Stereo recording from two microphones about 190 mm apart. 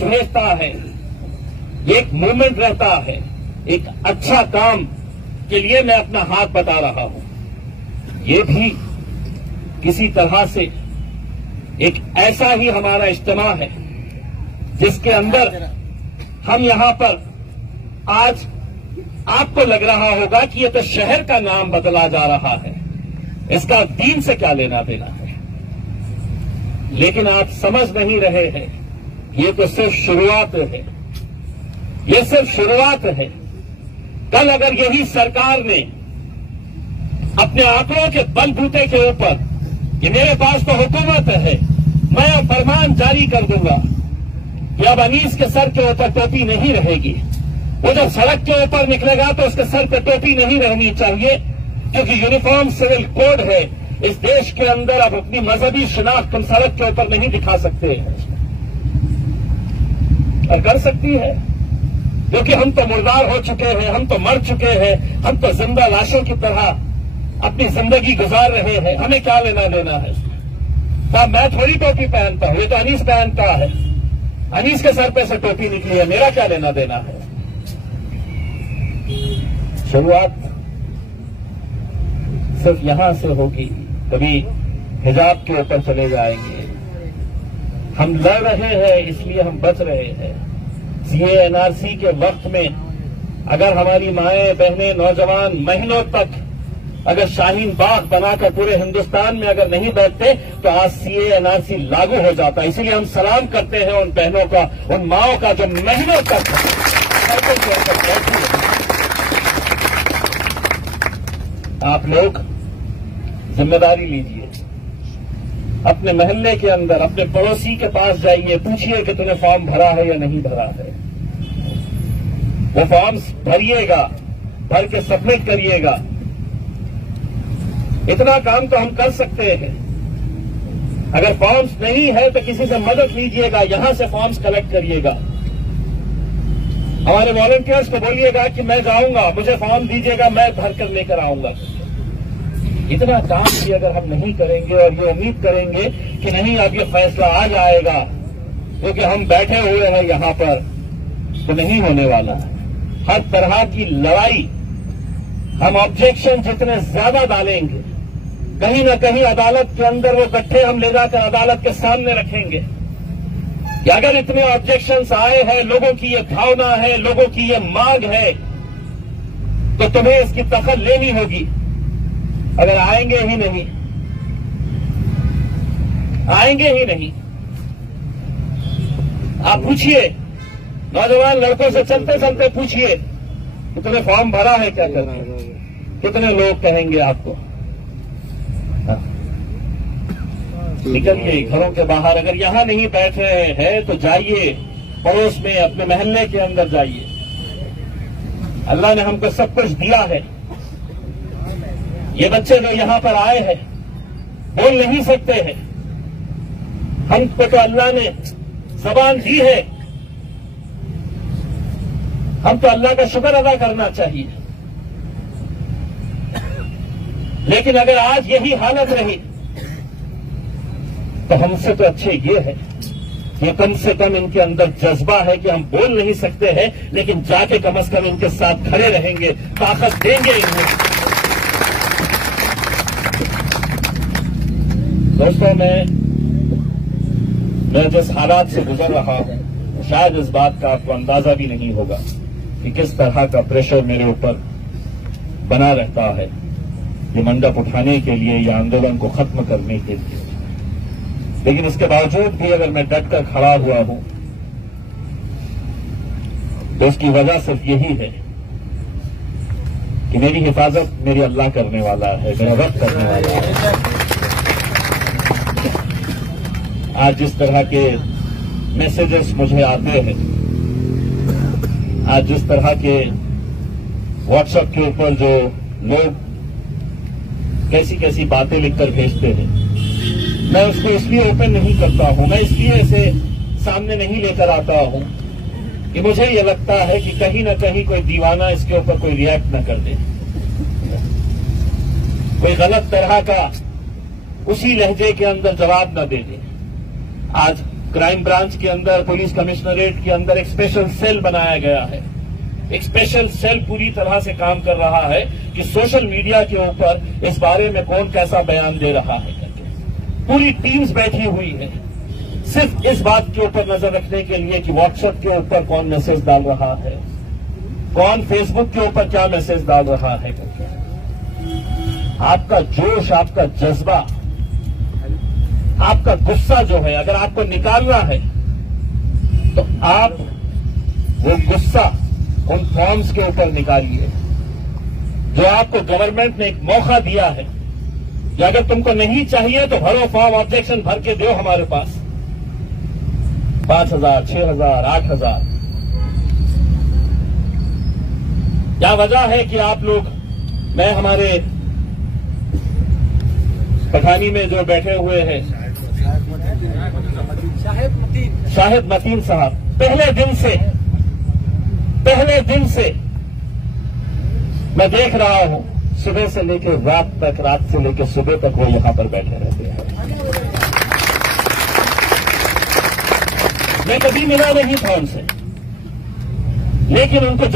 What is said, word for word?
रहता है, एक मूवमेंट रहता है, एक अच्छा काम के लिए मैं अपना हाथ बता रहा हूं। ये भी किसी तरह से एक ऐसा ही हमारा इज्तिमा है जिसके अंदर हम यहां पर आज आपको लग रहा होगा कि ये तो शहर का नाम बदला जा रहा है, इसका दीन से क्या लेना देना है। लेकिन आप समझ नहीं रहे हैं, ये तो सिर्फ शुरुआत है, ये सिर्फ शुरुआत है। कल अगर यही सरकार ने अपने आंकड़ों के बलबूते के ऊपर कि मेरे पास तो हुकूमत है, मैं फरमान जारी कर दूंगा कि अब अनीस के सर के ऊपर टोपी नहीं रहेगी, वो जब सड़क के ऊपर निकलेगा तो उसके सर पे टोपी नहीं रहनी चाहिए, क्योंकि यूनिफॉर्म सिविल कोड है इस देश के अंदर। अब अपनी मजहबी शिनाख्त तुम सड़क के ऊपर नहीं दिखा सकते हैं, और कर सकती है, क्योंकि हम तो मुर्दार हो चुके हैं, हम तो मर चुके हैं, हम तो जिंदा लाशों की तरह अपनी जिंदगी गुजार रहे हैं, हमें क्या लेना देना है। तो मैं थोड़ी टोपी पहनता हूं, ये तो अनीस पहनता है, अनीस के सर पे से टोपी निकली है, मेरा क्या लेना देना है। शुरुआत सिर्फ यहां से होगी, कभी हिजाब के ऊपर चले जाएंगे। हम लड़ रहे हैं इसलिए हम बच रहे हैं। सीए एनआरसी के वक्त में अगर हमारी माएं बहनें नौजवान महीनों तक अगर शाहीन बाग बनाकर पूरे हिंदुस्तान में अगर नहीं बैठते तो आज सीए एनआरसी लागू हो जाता। इसीलिए हम सलाम करते हैं उन बहनों का, उन माओं का जो महीनों तक बैठी है। आप लोग जिम्मेदारी लीजिए, अपने मोहल्ले के अंदर अपने पड़ोसी के पास जाइए, पूछिए कि तूने फॉर्म भरा है या नहीं भरा है। वो फॉर्म्स भरिएगा, भर के सबमिट करिएगा। इतना काम तो हम कर सकते हैं। अगर फॉर्म्स नहीं है तो किसी से मदद लीजिएगा, यहां से फॉर्म्स कलेक्ट करिएगा। हमारे वॉलंटियर्स को बोलिएगा कि मैं जाऊंगा, मुझे फॉर्म दीजिएगा, मैं भर कर लेकर आऊंगा। इतना काम भी अगर हम नहीं करेंगे और ये उम्मीद करेंगे कि नहीं अब ये फैसला आ जाएगा क्योंकि हम बैठे हुए हैं यहां पर, तो नहीं होने वाला है। हर तरह की लड़ाई हम ऑब्जेक्शन जितने ज्यादा डालेंगे, कहीं न कहीं अदालत के अंदर वो गट्ठे हम ले जाकर अदालत के सामने रखेंगे कि अगर इतने ऑब्जेक्शंस आए हैं, लोगों की ये भावना है, लोगों की ये मांग है, तो तुम्हें इसकी दखल लेनी होगी। अगर आएंगे ही नहीं, आएंगे ही नहीं। आप पूछिए नौजवान लड़कों से, चलते चलते पूछिए कि तूने फॉर्म भरा है क्या करना, कितने लोग कहेंगे आपको। निकलिए घरों के बाहर, अगर यहां नहीं बैठ रहे हैं तो जाइए पड़ोस में, अपने मोहल्ले के अंदर जाइए। अल्लाह ने हमको सब कुछ दिया है, ये बच्चे जो यहाँ पर आए हैं बोल नहीं सकते हैं, हमको तो अल्लाह ने ज़बान दी है, हम तो अल्लाह का शुक्र अदा करना चाहिए। लेकिन अगर आज यही हालत रही तो हमसे तो अच्छे ये है कि कम से कम इनके अंदर जज्बा है कि हम बोल नहीं सकते हैं, लेकिन जाके कम से कम इनके साथ खड़े रहेंगे, ताकत देंगे इन्हें। दोस्तों, मैं मैं जिस हालात से गुजर रहा हूं, शायद इस बात का आपको अंदाजा भी नहीं होगा कि किस तरह का प्रेशर मेरे ऊपर बना रहता है ये मंडप उठाने के लिए या आंदोलन को खत्म करने के लिए। लेकिन इसके बावजूद भी अगर मैं डट कर खड़ा हुआ हूं तो उसकी वजह सिर्फ यही है कि मेरी हिफाजत मेरी अल्लाह करने वाला है, मेरा रब करने वाला है। आज जिस तरह के मैसेजेस मुझे आते हैं, आज जिस तरह के व्हाट्सएप के ऊपर जो लोग कैसी कैसी बातें लिखकर भेजते हैं, मैं उसको इसलिए ओपन नहीं करता हूं, मैं इसलिए इसे सामने नहीं लेकर आता हूं कि मुझे ये लगता है कि कहीं ना कहीं कोई दीवाना इसके ऊपर कोई रिएक्ट न कर दे, कोई गलत तरह का उसी लहजे के अंदर जवाब न दे दे। आज क्राइम ब्रांच के अंदर, पुलिस कमिश्नरेट के अंदर एक स्पेशल सेल बनाया गया है। एक स्पेशल सेल पूरी तरह से काम कर रहा है कि सोशल मीडिया के ऊपर इस बारे में कौन कैसा बयान दे रहा है। पूरी टीम्स बैठी हुई है सिर्फ इस बात के ऊपर नजर रखने के लिए कि व्हाट्सएप के ऊपर कौन मैसेज डाल रहा है, कौन फेसबुक के ऊपर क्या मैसेज डाल रहा है। आपका जोश, आपका जज्बा, आपका गुस्सा जो है, अगर आपको निकालना है तो आप वो गुस्सा उन फॉर्म्स के ऊपर निकालिए जो आपको गवर्नमेंट ने एक मौका दिया है। या अगर तुमको नहीं चाहिए तो भरो फॉर्म, ऑब्जेक्शन भर के दो हमारे पास, पांच हजार छह हजार आठ हजार। क्या वजह है कि आप लोग, मैं हमारे पठानी में जो बैठे हुए हैं शाहिद मतीन साहब, पहले दिन से पहले दिन से मैं देख रहा हूं, सुबह से लेकर रात तक, रात से लेकर सुबह तक वो यहां पर बैठे रहते हैं। मैं कभी मिला नहीं था उनसे, लेकिन उनको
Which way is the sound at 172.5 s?
60° left (ahead or behind).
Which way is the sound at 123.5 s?
60° left (ahead or behind).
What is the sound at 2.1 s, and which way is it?
A man's voice, 60° left (ahead or behind).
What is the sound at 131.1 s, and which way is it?
A man's voice, 60° left (ahead or behind).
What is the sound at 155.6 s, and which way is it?
Speech, 60° left (ahead or behind).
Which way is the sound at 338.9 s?
60° left (ahead or behind).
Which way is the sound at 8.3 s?
60° left (ahead or behind).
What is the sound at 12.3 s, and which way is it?
A man's voice, 60° left (ahead or behind).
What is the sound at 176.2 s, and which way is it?
Speech, 60° left (ahead or behind).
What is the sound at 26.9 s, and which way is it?
Speech, 60° left (ahead or behind).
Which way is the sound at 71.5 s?
60° left (ahead or behind).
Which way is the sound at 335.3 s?
65° left (ahead or behind).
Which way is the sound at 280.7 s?
65° left (ahead or behind).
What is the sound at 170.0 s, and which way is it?
Speech, 60° left (ahead or behind).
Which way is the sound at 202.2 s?
65° left (ahead or behind).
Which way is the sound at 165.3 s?
60° left (ahead or behind).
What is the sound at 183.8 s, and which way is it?
Speech, 65° left (ahead or behind).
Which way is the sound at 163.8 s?
65° left (ahead or behind).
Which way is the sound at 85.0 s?
60° left (ahead or behind).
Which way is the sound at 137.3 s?
60° left (ahead or behind).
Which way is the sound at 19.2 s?
60° left (ahead or behind).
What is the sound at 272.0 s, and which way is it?
A man's voice, 65° left (ahead or behind).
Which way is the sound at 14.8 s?
60° left (ahead or behind).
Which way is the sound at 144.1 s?
60° left (ahead or behind).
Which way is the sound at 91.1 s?
60° left (ahead or behind).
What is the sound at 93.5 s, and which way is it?
Speech, 60° left (ahead or behind).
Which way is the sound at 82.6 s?
60° left (ahead or behind).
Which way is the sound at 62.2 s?
65° left (ahead or behind).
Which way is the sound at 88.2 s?
60° left (ahead or behind).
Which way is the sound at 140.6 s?
65° left (ahead or behind).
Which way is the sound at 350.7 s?
65° left (ahead or behind).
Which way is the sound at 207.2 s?
65° left (ahead or behind).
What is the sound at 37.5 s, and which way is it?
Speech, 60° left (ahead or behind).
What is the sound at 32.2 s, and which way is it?
Speech, 60° left (ahead or behind).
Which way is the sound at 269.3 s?
60° left (ahead or behind).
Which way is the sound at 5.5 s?
60° left (ahead or behind).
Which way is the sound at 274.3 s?
60° left (ahead or behind).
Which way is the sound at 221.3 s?
60° left (ahead or behind).